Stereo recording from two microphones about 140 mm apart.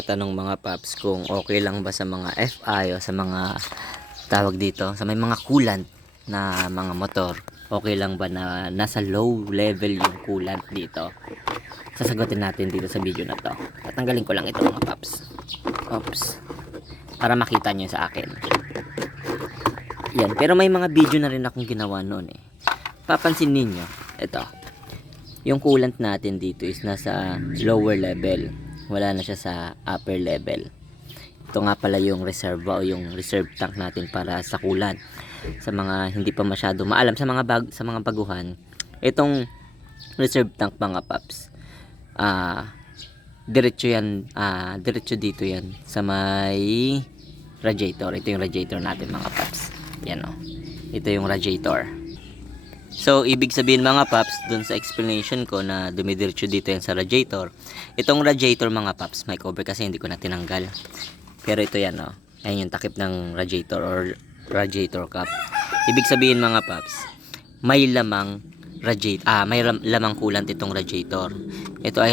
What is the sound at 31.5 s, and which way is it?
Speech, 20° left (ahead or behind).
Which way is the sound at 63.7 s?
25° left (ahead or behind).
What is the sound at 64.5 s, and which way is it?
Speech, 10° left (ahead or behind).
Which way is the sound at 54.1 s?
5° right (ahead or behind).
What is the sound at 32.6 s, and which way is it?
Speech, centre (ahead or behind).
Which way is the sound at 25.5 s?
5° left (ahead or behind).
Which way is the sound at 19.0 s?
15° right (ahead or behind).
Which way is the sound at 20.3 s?
10° right (ahead or behind).